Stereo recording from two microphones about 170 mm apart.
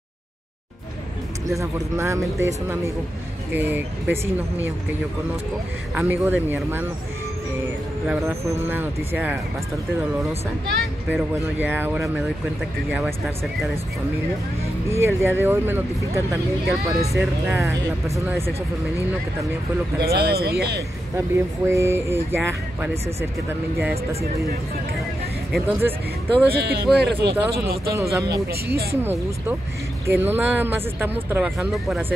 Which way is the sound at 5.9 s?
10° right (ahead or behind).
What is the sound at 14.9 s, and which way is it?
Speech, 15° right (ahead or behind).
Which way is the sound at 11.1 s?
10° right (ahead or behind).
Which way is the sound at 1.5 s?
15° right (ahead or behind).